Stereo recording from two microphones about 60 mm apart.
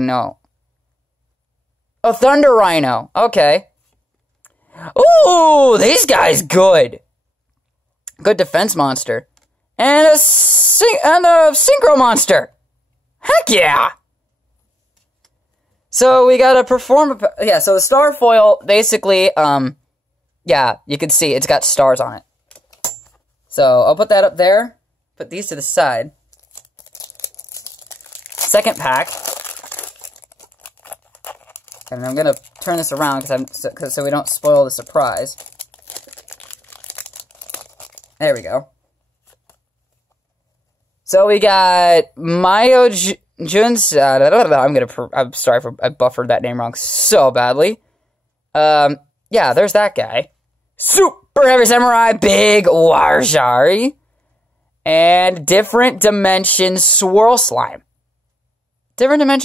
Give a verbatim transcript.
No. A Thunder Rhino. Okay. Ooh, this guy's good. Good defense monster. And a, syn and a Synchro Monster. Heck yeah. So we got a perform... Yeah, so the star foil, basically, um... yeah, you can see it's got stars on it. So I'll put that up there. Put these to the side. Second pack. And I'm gonna turn this around because I'm so, cause, so we don't spoil the surprise. There we go. So we got Mayo Juns. Uh, I'm gonna. I'm sorry for I buffered that name wrong so badly. Um, yeah, there's that guy. Super Heavy Samurai, Big Warjari, and Different Dimension Swirl Slime. Different Dimension.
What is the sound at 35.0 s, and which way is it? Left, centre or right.
Speech, left.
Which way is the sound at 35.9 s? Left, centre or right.
Left.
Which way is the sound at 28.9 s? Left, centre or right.
Left.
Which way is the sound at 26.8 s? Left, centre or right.
Left.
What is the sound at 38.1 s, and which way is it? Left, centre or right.
Speech, left.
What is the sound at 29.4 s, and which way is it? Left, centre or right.
Crumpling, left.